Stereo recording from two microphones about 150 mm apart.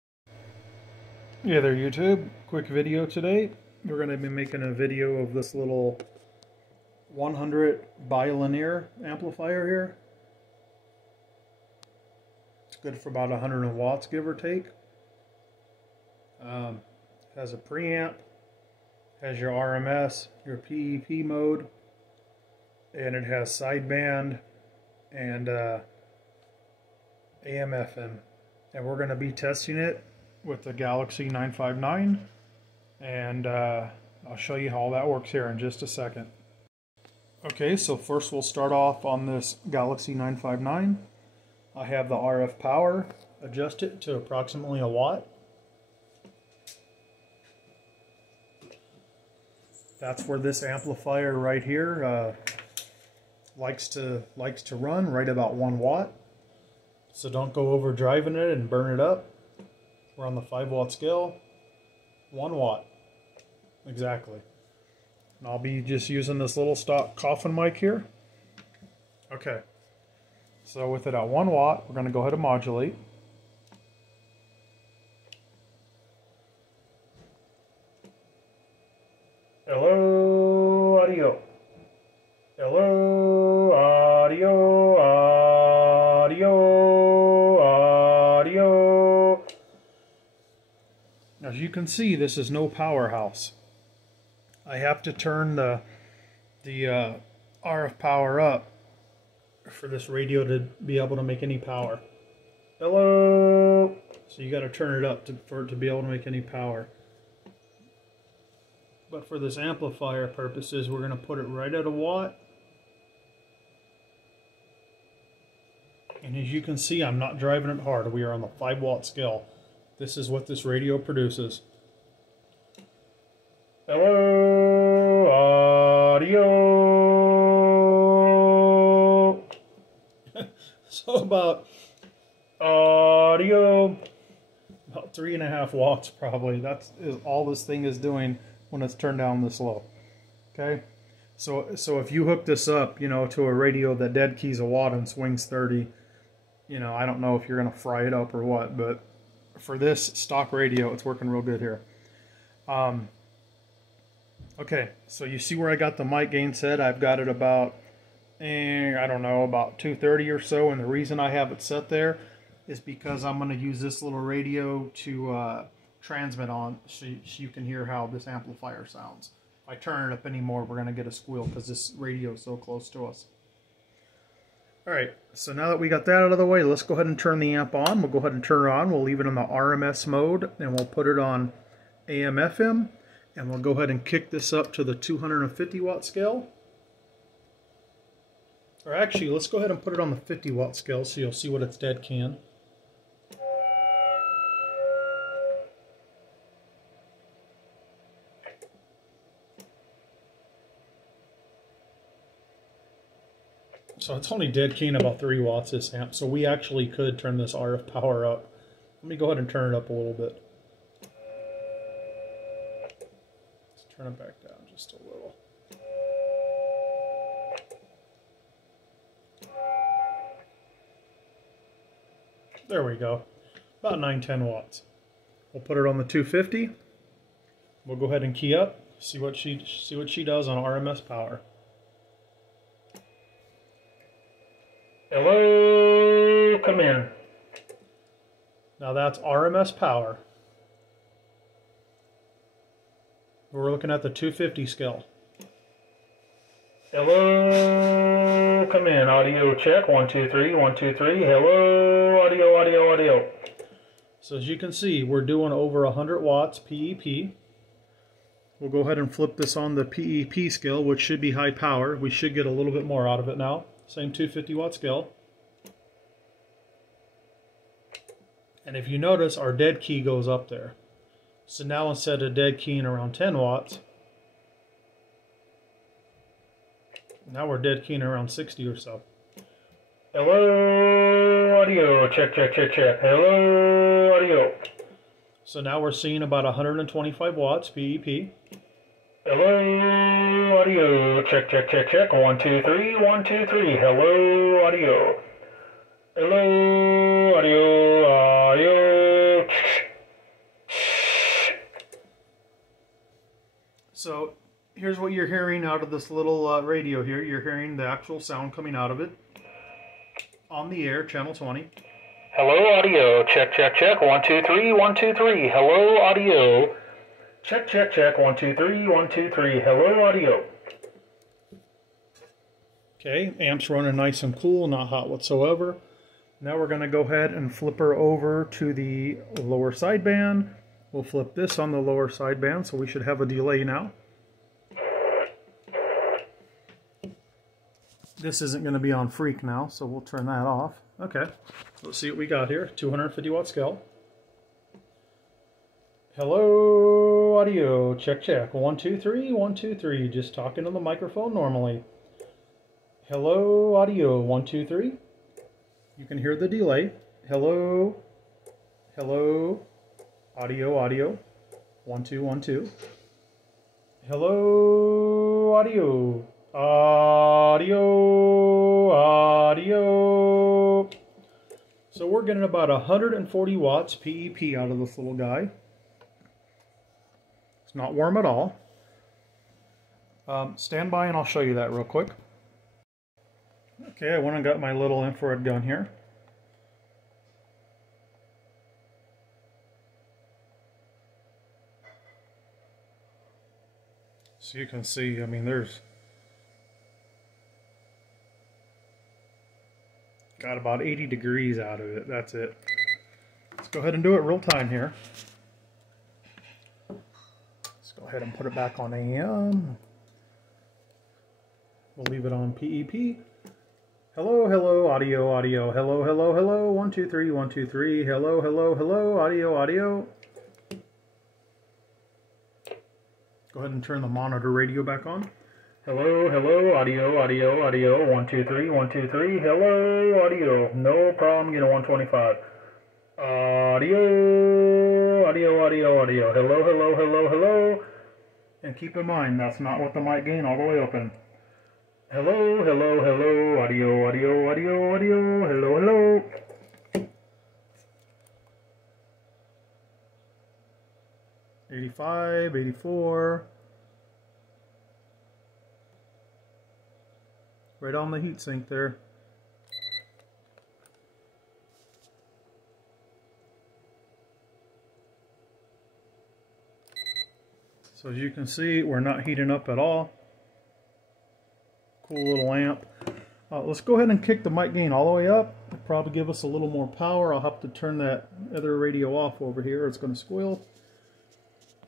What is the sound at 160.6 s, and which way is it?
Speech, 10° right (ahead or behind).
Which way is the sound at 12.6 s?
25° right (ahead or behind).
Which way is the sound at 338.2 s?
20° left (ahead or behind).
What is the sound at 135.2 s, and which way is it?
Speech, 15° right (ahead or behind).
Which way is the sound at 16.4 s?
15° right (ahead or behind).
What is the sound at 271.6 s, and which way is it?
Speech, 5° right (ahead or behind).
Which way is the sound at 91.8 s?
10° right (ahead or behind).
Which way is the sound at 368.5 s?
5° right (ahead or behind).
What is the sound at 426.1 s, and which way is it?
A man's voice, 90° left.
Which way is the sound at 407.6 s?
25° left (ahead or behind).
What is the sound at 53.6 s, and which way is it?
Speech, 25° right (ahead or behind).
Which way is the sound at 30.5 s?
5° right (ahead or behind).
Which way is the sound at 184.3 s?
10° right (ahead or behind).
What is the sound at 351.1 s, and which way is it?
Mantra, 5° left (ahead or behind).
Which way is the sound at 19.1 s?
15° right (ahead or behind).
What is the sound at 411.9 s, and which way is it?
Speech, centre (ahead or behind).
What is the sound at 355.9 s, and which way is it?
Speech, 20° right (ahead or behind).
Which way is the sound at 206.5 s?
15° right (ahead or behind).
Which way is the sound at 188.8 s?
15° right (ahead or behind).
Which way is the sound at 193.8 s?
55° left (ahead or behind).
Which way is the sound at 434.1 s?
90° left.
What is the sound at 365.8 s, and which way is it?
Speech, 5° right (ahead or behind).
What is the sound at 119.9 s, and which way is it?
Speech, 15° right (ahead or behind).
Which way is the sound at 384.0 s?
15° left (ahead or behind).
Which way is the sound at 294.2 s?
50° left (ahead or behind).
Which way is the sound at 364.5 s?
5° right (ahead or behind).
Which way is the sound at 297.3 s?
55° left (ahead or behind).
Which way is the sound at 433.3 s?
90° left.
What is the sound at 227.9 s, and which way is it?
Speech, 10° right (ahead or behind).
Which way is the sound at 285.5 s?
5° right (ahead or behind).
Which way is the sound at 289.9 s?
55° left (ahead or behind).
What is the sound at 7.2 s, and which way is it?
Speech, 15° right (ahead or behind).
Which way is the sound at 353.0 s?
5° right (ahead or behind).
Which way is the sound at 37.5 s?
10° right (ahead or behind).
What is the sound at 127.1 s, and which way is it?
Music, 50° right (ahead or behind).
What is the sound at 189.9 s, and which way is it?
Speech, 15° right (ahead or behind).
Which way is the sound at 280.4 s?
60° left (ahead or behind).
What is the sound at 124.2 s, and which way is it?
Music, 50° right (ahead or behind).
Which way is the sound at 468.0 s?
10° left (ahead or behind).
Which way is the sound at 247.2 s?
55° right (ahead or behind).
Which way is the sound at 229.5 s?
10° right (ahead or behind).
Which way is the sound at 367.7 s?
5° right (ahead or behind).